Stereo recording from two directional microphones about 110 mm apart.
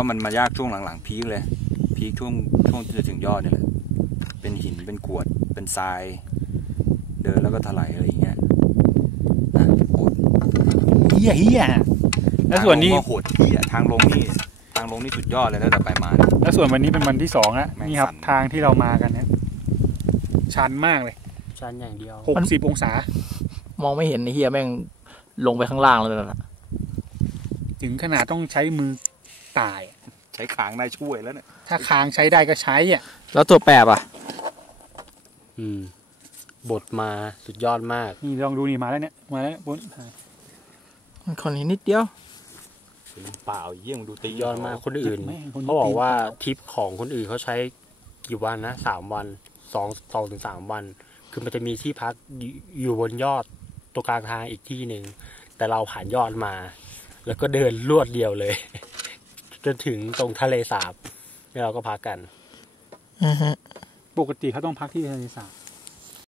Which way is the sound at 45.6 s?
15° left (ahead or behind).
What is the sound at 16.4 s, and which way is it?
Speech, 10° right (ahead or behind).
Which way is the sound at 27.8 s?
45° right (ahead or behind).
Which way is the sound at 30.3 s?
30° right (ahead or behind).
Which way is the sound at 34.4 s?
40° right (ahead or behind).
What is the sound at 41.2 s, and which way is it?
Speech, 5° right (ahead or behind).